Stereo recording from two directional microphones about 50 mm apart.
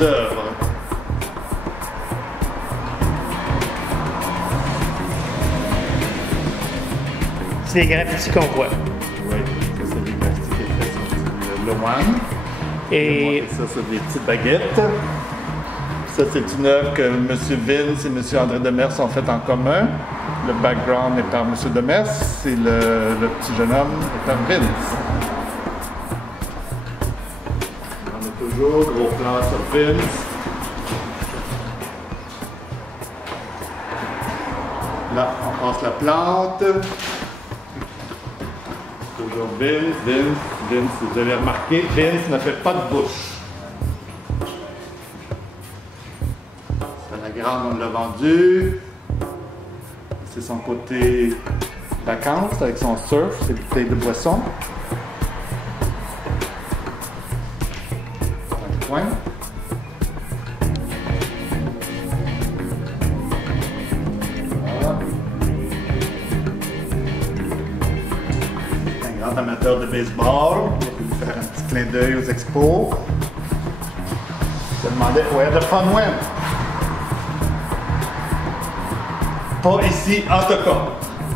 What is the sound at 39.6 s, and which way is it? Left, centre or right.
Speech, left.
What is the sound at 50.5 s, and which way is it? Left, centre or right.
Speech, centre.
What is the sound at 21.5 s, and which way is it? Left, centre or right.
Speech, centre.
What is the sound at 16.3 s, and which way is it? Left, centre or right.
A man's voice, right.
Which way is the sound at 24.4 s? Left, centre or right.
Right.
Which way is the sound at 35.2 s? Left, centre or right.
Centre.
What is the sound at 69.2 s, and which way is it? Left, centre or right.
A man's voice, centre.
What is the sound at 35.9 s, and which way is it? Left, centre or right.
Music, centre.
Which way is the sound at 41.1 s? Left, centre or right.
Left.